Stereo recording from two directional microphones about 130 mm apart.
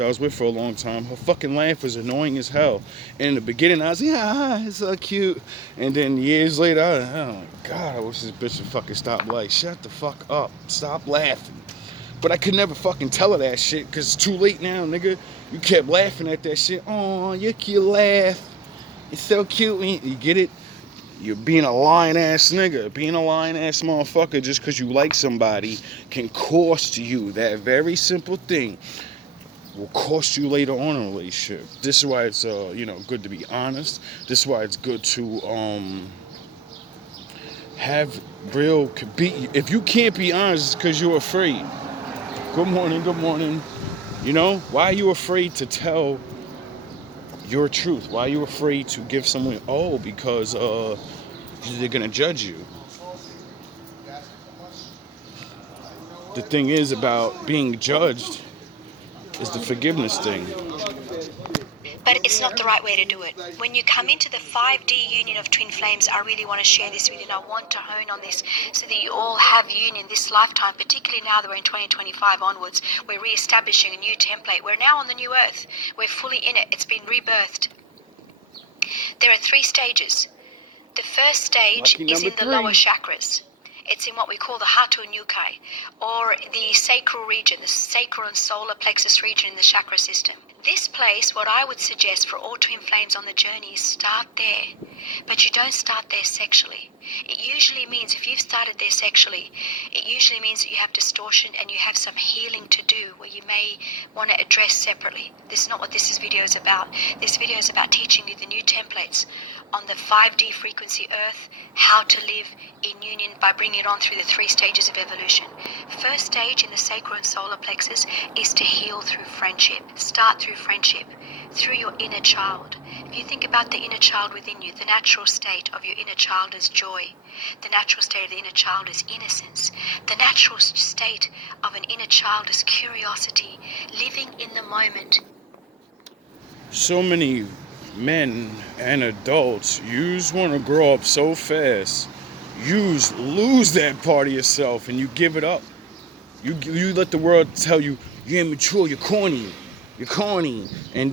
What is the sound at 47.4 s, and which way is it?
Speech, 40° right (ahead or behind).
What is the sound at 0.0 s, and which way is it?
Speech, 55° right (ahead or behind).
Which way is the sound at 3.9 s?
35° right (ahead or behind).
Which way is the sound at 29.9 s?
35° right (ahead or behind).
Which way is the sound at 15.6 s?
35° right (ahead or behind).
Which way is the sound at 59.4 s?
25° right (ahead or behind).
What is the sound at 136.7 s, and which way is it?
Speech, 50° right (ahead or behind).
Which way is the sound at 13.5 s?
40° right (ahead or behind).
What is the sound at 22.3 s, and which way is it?
Speech, 40° right (ahead or behind).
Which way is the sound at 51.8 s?
20° right (ahead or behind).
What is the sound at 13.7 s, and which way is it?
Speech, 50° right (ahead or behind).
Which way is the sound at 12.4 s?
20° right (ahead or behind).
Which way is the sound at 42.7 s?
45° right (ahead or behind).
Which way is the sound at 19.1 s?
15° right (ahead or behind).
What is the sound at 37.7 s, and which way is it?
Speech, 45° right (ahead or behind).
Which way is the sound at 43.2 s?
40° right (ahead or behind).